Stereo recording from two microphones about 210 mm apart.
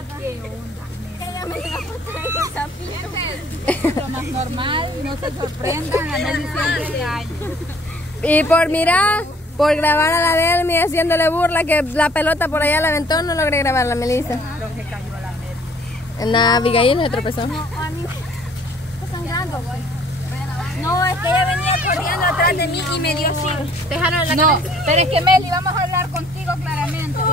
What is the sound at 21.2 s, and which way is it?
Speech, 10° right (ahead or behind).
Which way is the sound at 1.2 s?
15° left (ahead or behind).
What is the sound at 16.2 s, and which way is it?
Speech, 20° left (ahead or behind).